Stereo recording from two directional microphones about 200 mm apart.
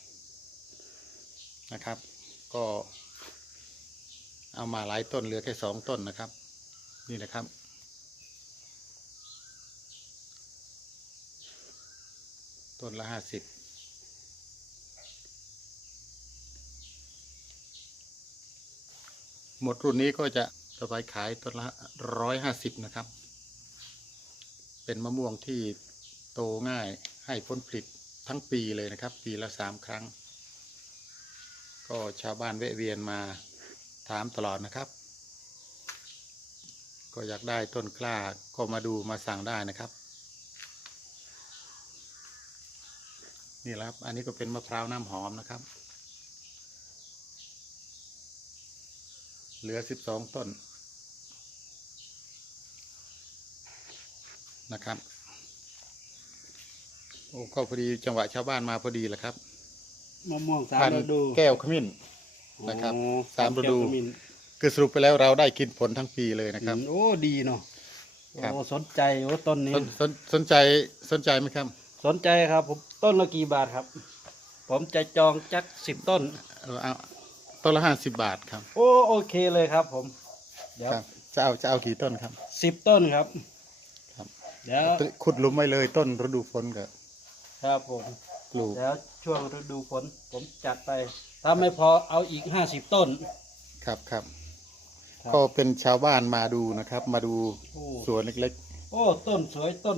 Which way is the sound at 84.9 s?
15° right (ahead or behind).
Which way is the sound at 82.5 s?
50° left (ahead or behind).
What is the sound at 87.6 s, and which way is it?
Speech, 25° left (ahead or behind).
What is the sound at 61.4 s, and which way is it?
Speech, 5° left (ahead or behind).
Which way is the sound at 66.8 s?
45° left (ahead or behind).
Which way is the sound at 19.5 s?
Centre (ahead or behind).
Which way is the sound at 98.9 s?
35° left (ahead or behind).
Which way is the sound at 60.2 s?
45° left (ahead or behind).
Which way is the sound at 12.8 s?
5° right (ahead or behind).